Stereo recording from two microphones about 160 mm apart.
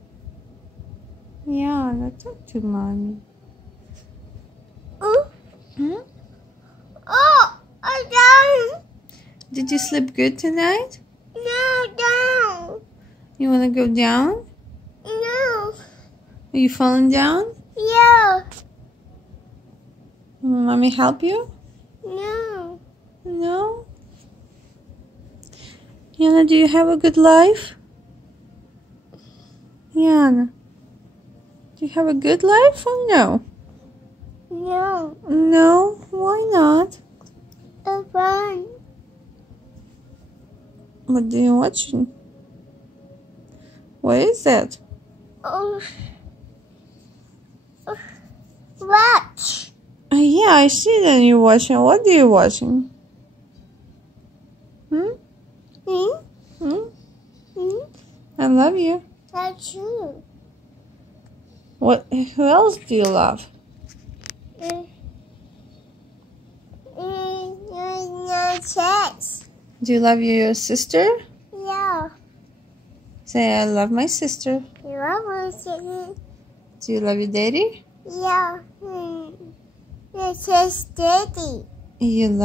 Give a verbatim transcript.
Yeah, talk to mommy. Oh. Hmm? Oh, I'm down. Did you sleep good tonight? No, down. You want to go down? No. Are you falling down? Yeah. Mommy help you? No. No? Yana, do you have a good life? Yana, do you have a good life or no? No. No? Why not? It's fun. What are you watching? What is that? Oh. Watch. Uh, yeah, I see that you're watching. What are you watching? Hmm? Hmm? Hmm? Hmm? I love you. That's you. What? Who else do you love? Mm. Mm, do you love your sister? Yeah. Say, I love my sister. You love my sister. Do you love your daddy? Yeah. Mm. It says daddy. You love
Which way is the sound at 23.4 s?
35° right (ahead or behind).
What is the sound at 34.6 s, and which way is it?
Speech, 10° right (ahead or behind).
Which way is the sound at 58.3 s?
35° right (ahead or behind).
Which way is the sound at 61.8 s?
40° right (ahead or behind).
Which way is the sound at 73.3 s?
20° right (ahead or behind).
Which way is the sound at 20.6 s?
35° right (ahead or behind).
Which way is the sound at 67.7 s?
20° left (ahead or behind).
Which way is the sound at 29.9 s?
15° right (ahead or behind).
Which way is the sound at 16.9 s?
15° right (ahead or behind).